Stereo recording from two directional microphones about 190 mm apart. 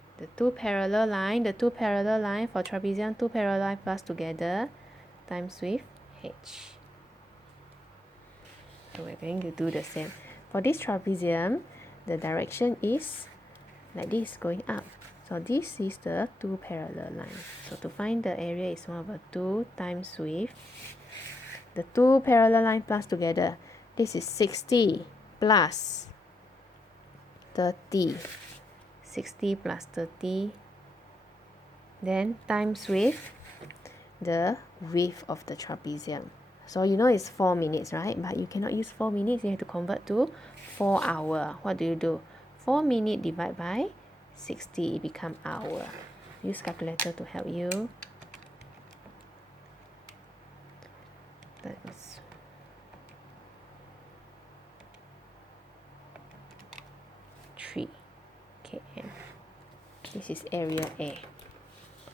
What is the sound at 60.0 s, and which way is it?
Speech, 5° left (ahead or behind).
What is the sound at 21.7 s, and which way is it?
A woman's voice, 15° left (ahead or behind).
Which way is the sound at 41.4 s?
5° left (ahead or behind).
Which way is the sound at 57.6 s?
5° right (ahead or behind).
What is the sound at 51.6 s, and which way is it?
Speech, centre (ahead or behind).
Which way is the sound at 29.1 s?
Centre (ahead or behind).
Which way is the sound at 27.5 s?
20° left (ahead or behind).